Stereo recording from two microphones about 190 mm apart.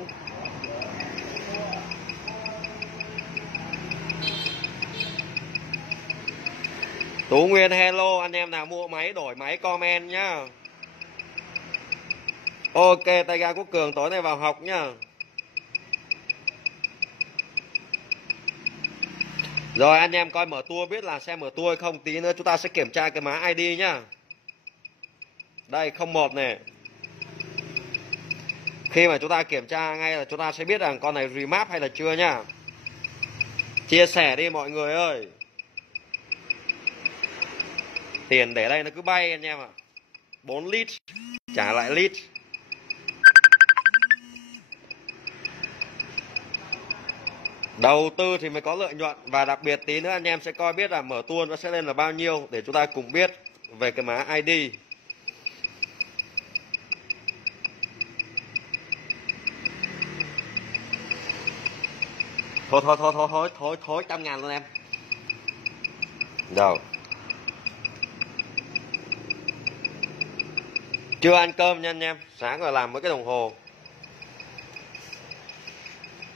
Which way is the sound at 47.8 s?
Centre (ahead or behind).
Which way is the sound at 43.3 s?
45° left (ahead or behind).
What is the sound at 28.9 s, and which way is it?
Speech, centre (ahead or behind).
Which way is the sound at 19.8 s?
Centre (ahead or behind).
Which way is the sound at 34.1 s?
Centre (ahead or behind).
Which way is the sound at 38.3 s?
Centre (ahead or behind).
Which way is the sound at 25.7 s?
Centre (ahead or behind).